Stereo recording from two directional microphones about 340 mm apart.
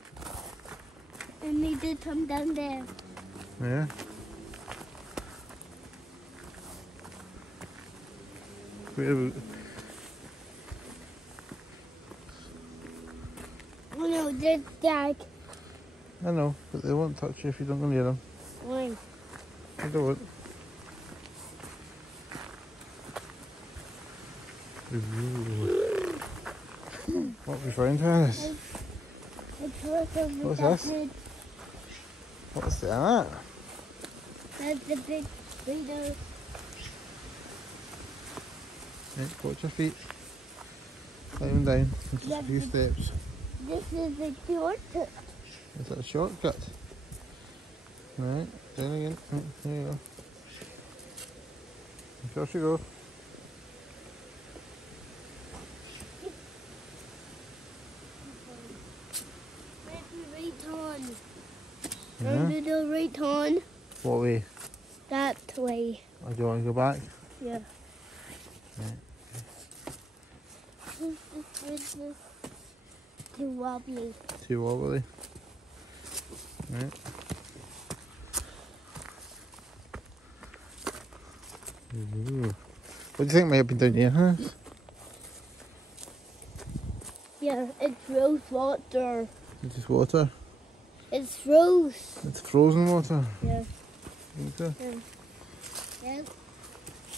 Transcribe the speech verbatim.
And they did from down there. Yeah? We have a... Oh no, they're Dad. I know, but they won't touch you if you don't go near them. Why? They don't. What have we found, Hannes? What's this? What's that? That's the big window. Right, watch your feet. Climb down just a few steps. This is a shortcut. Is that a shortcut? Right, down again. Right, there you go. First you go. Yeah. I'm gonna right on. What way? That way. Oh, do you want to go back? Yeah. Right. This is too wobbly. Too wobbly? Right. Ooh. What do you think might have been down here, huh? Yeah, it's rose water. It's just water? It's froze. It's frozen water? Yeah. Think so? Yeah. Yeah.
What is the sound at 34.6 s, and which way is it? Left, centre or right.
Speech, centre.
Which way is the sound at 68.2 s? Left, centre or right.
Centre.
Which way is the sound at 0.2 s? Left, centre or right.
Centre.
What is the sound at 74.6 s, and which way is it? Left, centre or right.
Speech, centre.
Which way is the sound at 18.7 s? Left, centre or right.
Centre.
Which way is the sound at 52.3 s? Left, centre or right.
Centre.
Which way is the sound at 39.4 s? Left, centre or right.
Centre.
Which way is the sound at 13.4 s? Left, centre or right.
Centre.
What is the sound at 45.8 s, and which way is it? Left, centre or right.
Speech, centre.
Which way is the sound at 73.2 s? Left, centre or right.
Centre.